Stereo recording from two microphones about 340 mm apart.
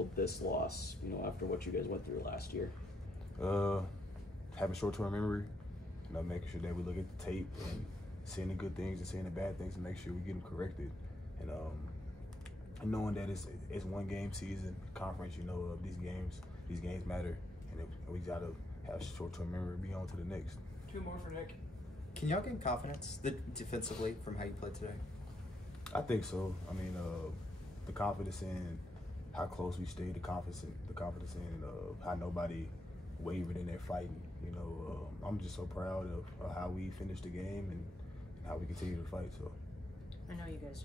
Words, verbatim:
this loss, you know, after what you guys went through last year? Uh, having short-term memory, you know, making sure that we look at the tape and seeing the good things and seeing the bad things and make sure we get them corrected. And um, knowing that it's it's one game season, conference, you know, uh, these games, these games matter, and it, we gotta have short-term memory, be on to the next. Two more for Nick. Can y'all gain confidence the, defensively from how you played today? I think so. I mean, uh, the confidence in how close we stayed, the confidence in, the confidence in uh, how nobody wavered in their fighting. You know, um, I'm just so proud of, of how we finished the game and, and how we continue to fight. So I know you guys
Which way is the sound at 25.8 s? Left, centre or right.
Centre.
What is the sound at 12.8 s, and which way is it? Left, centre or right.
Speech, centre.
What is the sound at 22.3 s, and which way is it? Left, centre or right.
Speech, centre.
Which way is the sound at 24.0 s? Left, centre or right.
Centre.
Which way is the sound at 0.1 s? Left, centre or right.
Left.